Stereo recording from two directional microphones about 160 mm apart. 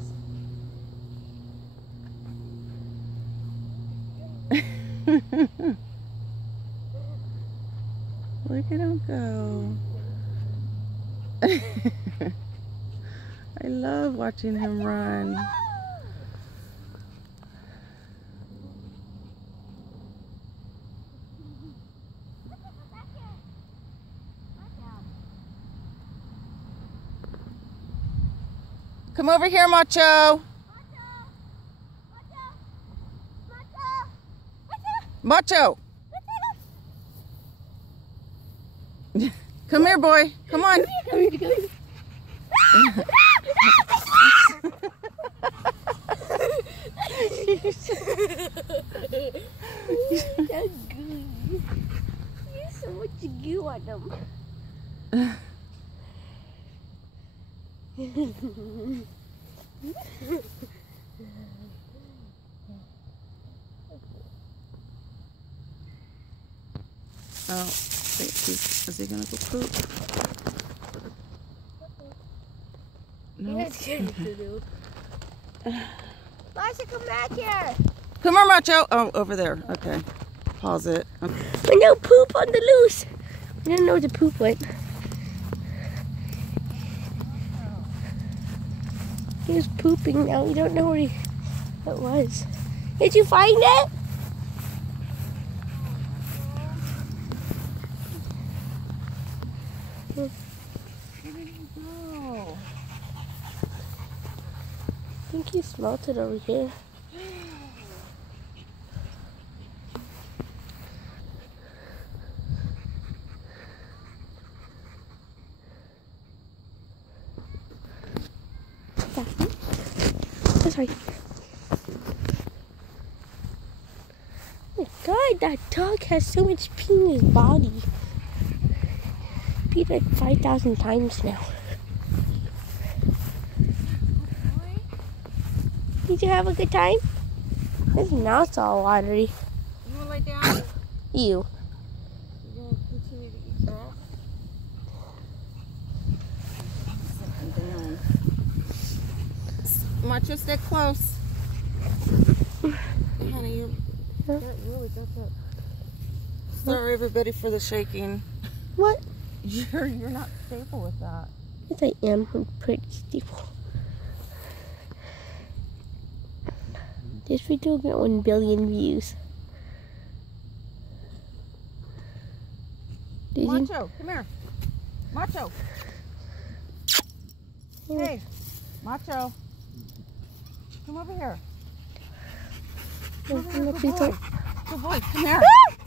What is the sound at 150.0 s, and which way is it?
Speech, 75° left (ahead or behind).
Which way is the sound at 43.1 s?
70° left (ahead or behind).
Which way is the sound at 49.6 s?
15° right (ahead or behind).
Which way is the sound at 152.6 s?
5° right (ahead or behind).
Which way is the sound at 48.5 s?
30° left (ahead or behind).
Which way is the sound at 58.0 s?
35° left (ahead or behind).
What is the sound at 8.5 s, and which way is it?
Speech, 15° right (ahead or behind).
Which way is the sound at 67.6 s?
45° right (ahead or behind).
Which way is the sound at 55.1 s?
20° right (ahead or behind).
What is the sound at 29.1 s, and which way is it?
Speech, 15° right (ahead or behind).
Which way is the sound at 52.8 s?
5° left (ahead or behind).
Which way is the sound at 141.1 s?
25° right (ahead or behind).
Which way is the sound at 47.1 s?
15° right (ahead or behind).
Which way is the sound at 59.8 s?
60° left (ahead or behind).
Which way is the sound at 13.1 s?
15° right (ahead or behind).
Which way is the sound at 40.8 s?
70° left (ahead or behind).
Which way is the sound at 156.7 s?
30° left (ahead or behind).